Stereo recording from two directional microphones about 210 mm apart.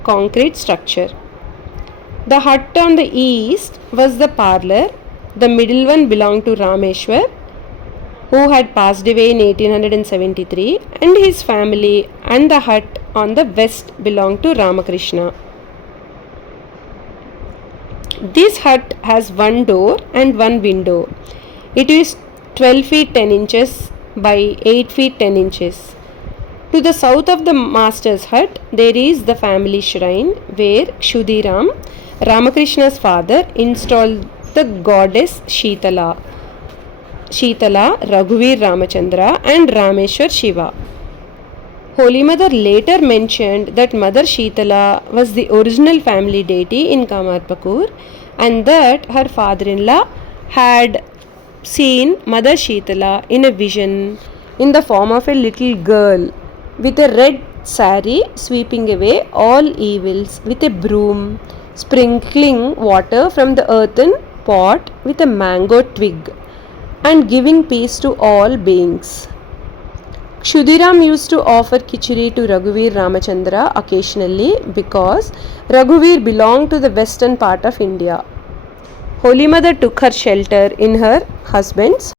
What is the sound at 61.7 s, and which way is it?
A woman's voice, 20° left (ahead or behind).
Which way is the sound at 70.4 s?
20° left (ahead or behind).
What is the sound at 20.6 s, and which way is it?
A woman's voice, 35° left (ahead or behind).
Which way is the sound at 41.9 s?
40° left (ahead or behind).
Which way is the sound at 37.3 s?
40° left (ahead or behind).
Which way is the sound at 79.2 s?
10° left (ahead or behind).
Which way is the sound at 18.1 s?
40° left (ahead or behind).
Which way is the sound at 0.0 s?
40° left (ahead or behind).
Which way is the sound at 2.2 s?
40° left (ahead or behind).